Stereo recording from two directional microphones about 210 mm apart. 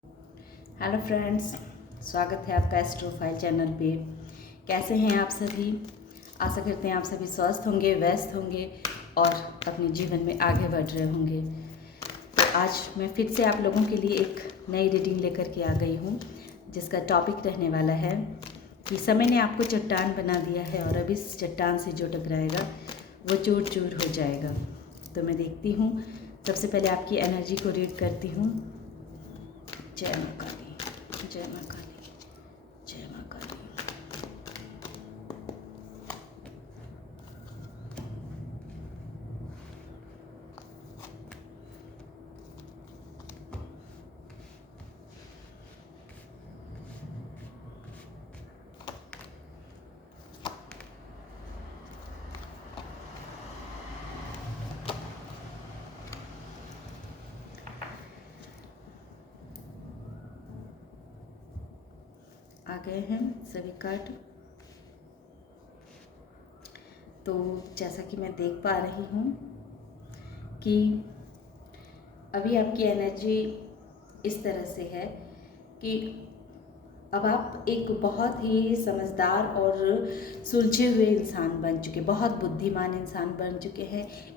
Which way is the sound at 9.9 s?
45° left (ahead or behind).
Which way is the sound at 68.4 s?
45° left (ahead or behind).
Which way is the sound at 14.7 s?
45° left (ahead or behind).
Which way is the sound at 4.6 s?
40° left (ahead or behind).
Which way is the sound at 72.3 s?
45° left (ahead or behind).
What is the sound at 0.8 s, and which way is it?
A woman's voice, 45° left (ahead or behind).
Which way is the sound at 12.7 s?
45° left (ahead or behind).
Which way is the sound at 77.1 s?
45° left (ahead or behind).